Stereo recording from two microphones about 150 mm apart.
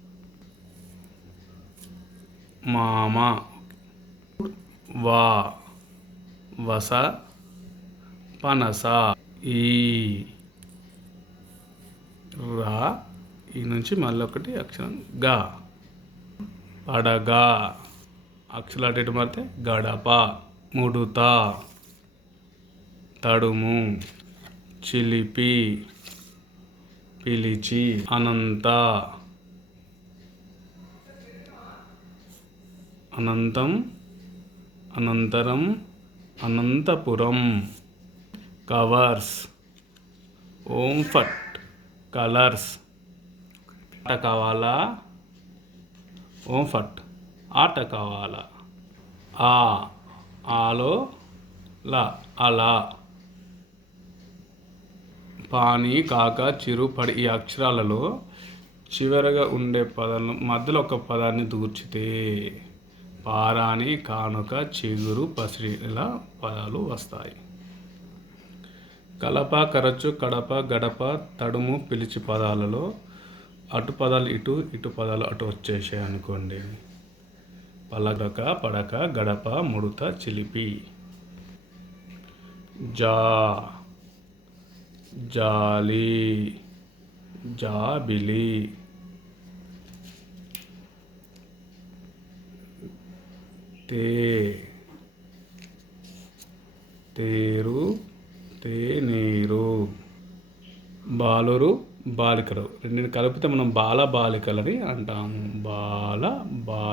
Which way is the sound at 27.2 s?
40° right (ahead or behind).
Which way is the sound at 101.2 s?
45° right (ahead or behind).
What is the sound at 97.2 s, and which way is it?
Speech, 40° right (ahead or behind).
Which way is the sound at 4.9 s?
30° right (ahead or behind).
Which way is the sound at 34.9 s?
40° right (ahead or behind).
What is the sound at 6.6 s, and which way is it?
Speech, 30° right (ahead or behind).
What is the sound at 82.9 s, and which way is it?
Speech, 40° right (ahead or behind).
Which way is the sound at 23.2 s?
40° right (ahead or behind).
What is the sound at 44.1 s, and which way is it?
Speech, 40° right (ahead or behind).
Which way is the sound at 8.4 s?
30° right (ahead or behind).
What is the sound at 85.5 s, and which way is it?
Mantra, 35° right (ahead or behind).